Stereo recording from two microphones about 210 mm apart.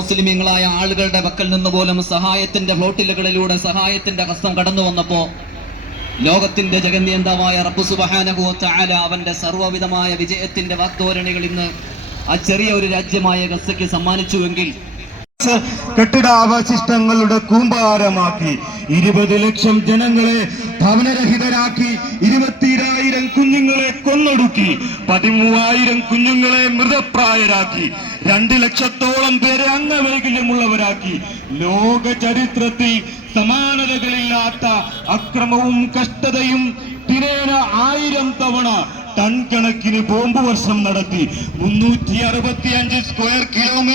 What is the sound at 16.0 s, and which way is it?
A man's voice, 5° right (ahead or behind).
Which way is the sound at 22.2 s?
65° right (ahead or behind).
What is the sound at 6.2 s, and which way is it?
A man's voice, 40° right (ahead or behind).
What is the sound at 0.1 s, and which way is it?
A man's voice, 40° right (ahead or behind).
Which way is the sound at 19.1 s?
25° right (ahead or behind).